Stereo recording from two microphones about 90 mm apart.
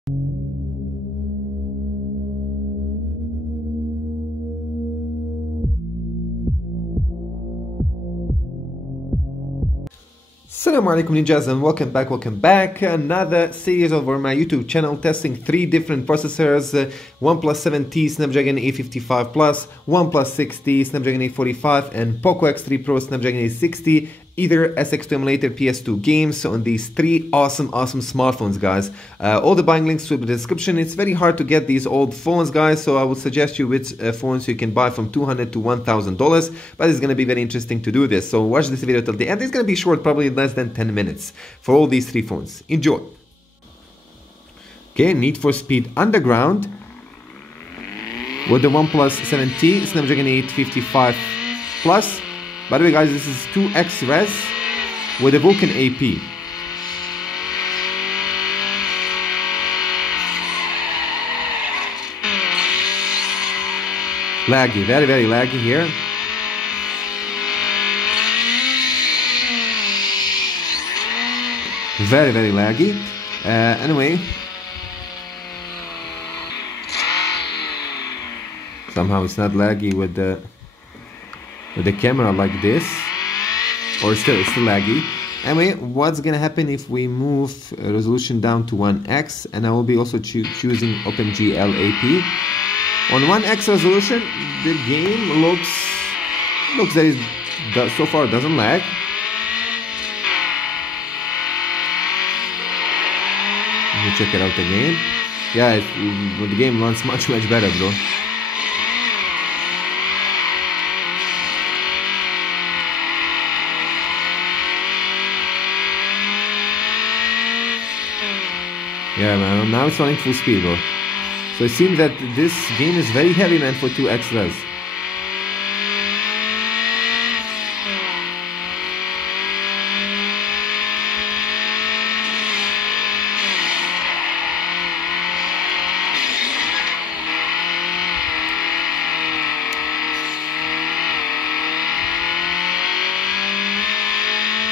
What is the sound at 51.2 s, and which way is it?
Vehicle, 10° right (ahead or behind).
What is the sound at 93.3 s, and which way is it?
Speech, 30° left (ahead or behind).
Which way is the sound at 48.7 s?
40° left (ahead or behind).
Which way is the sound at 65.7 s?
45° left (ahead or behind).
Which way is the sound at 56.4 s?
45° left (ahead or behind).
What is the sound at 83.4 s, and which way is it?
Vehicle, 40° left (ahead or behind).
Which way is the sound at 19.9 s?
30° left (ahead or behind).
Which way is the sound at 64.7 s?
35° left (ahead or behind).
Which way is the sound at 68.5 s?
45° left (ahead or behind).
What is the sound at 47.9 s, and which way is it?
Vehicle, 40° left (ahead or behind).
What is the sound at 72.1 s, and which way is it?
Speech, 35° left (ahead or behind).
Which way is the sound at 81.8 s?
25° left (ahead or behind).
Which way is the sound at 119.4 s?
20° left (ahead or behind).